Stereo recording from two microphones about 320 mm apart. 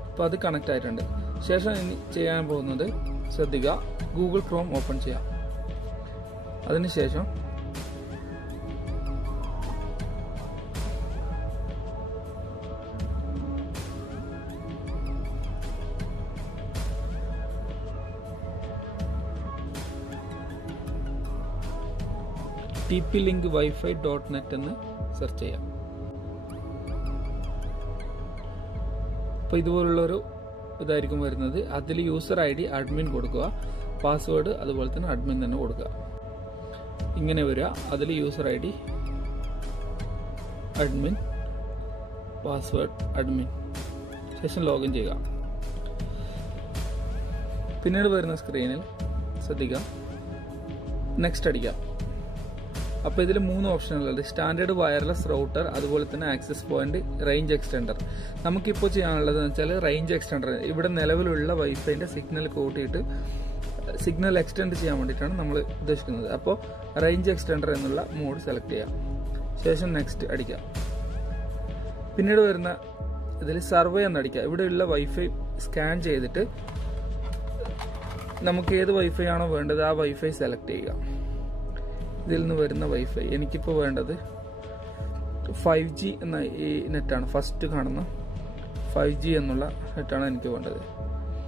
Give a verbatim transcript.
അപ്പോൾ അത് കണക്റ്റ് ആയിട്ടുണ്ട്. ശേഷം ഇനി ചെയ്യാൻ പോകുന്നത് ശ്രദ്ധിക്കുക, ഗൂഗിൾ ക്രോം ഓപ്പൺ ചെയ്യാം. അതിനുശേഷം T P link wifi dot net എന്ന് സെർച്ച് ചെയ്യാം. അപ്പോൾ ഇതുപോലുള്ളൊരു ഇതായിരിക്കും വരുന്നത്. അതിൽ യൂസർ ഐ ഡി അഡ്മിൻ കൊടുക്കുക, പാസ്വേഡ് അതുപോലെ തന്നെ അഡ്മിൻ തന്നെ കൊടുക്കുക. ഇങ്ങനെ വരിക. അതിൽ user I D admin, password admin, ശേഷം ലോഗിൻ ചെയ്യുക. പിന്നീട് വരുന്ന സ്ക്രീനിൽ ശ്രദ്ധിക്കുക, നെക്സ്റ്റ് അടിക്കാം. അപ്പോൾ ഇതിൽ മൂന്ന് ഓപ്ഷനുള്ളത്: സ്റ്റാൻഡേർഡ് വയർലെസ് റൗട്ടർ, അതുപോലെ തന്നെ ആക്സസ് പോയിന്റ്, റേഞ്ച് എക്സ്റ്റെൻഡർ. നമുക്കിപ്പോൾ ചെയ്യാനുള്ളത് എന്ന് വെച്ചാൽ റേഞ്ച് എക്സ്റ്റെൻഡർ. ഇവിടെ നിലവിലുള്ള വൈഫൈൻ്റെ സിഗ്നൽ കൂട്ടിയിട്ട് സിഗ്നൽ എക്സ്റ്റെൻഡ് ചെയ്യാൻ വേണ്ടിയിട്ടാണ് നമ്മൾ ഉദ്ദേശിക്കുന്നത്. അപ്പോൾ റേഞ്ച് എക്സ്റ്റെൻഡർ എന്നുള്ള മോഡ് സെലക്ട് ചെയ്യാം. ശേഷം നെക്സ്റ്റ് അടിക്കാം. പിന്നീട് വരുന്ന ഇതിൽ സർവേ എന്നടിക്കുക. ഇവിടെയുള്ള വൈഫൈ സ്കാൻ ചെയ്തിട്ട് നമുക്ക് ഏത് വൈഫൈ ആണോ വേണ്ടത് ആ വൈഫൈ സെലക്ട് ചെയ്യുക. ഇതിൽ നിന്ന് വരുന്ന വൈഫൈ എനിക്കിപ്പോൾ വേണ്ടത് ഫൈവ് ജി എന്ന ഈ നെറ്റാണ്. ഫസ്റ്റ് കാണുന്ന ഫൈവ് ജി എന്നുള്ള നെറ്റാണ് എനിക്ക് വേണ്ടത്.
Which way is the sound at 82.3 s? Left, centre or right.
Centre.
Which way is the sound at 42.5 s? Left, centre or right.
Centre.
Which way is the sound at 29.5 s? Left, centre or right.
Centre.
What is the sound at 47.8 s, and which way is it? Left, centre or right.
Speech, centre.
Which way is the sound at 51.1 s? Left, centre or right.
Centre.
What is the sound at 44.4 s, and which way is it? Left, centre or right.
Speech, centre.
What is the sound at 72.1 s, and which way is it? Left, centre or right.
Speech, centre.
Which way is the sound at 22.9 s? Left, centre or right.
Centre.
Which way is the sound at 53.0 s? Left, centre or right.
Centre.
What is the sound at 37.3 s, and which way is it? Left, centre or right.
Speech, centre.